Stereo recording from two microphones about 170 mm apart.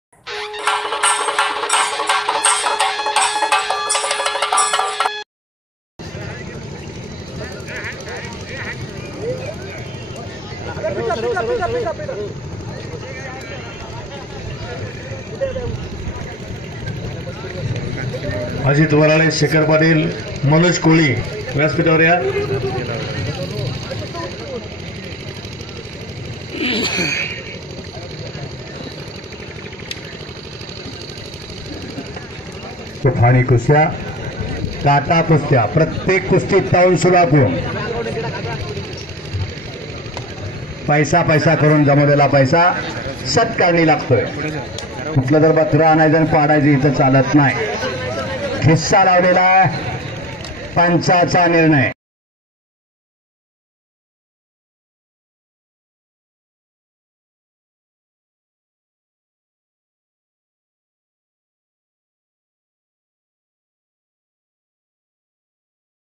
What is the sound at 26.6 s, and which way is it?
Speech, 30° left (ahead or behind).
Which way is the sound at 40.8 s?
55° left (ahead or behind).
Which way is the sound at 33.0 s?
55° left (ahead or behind).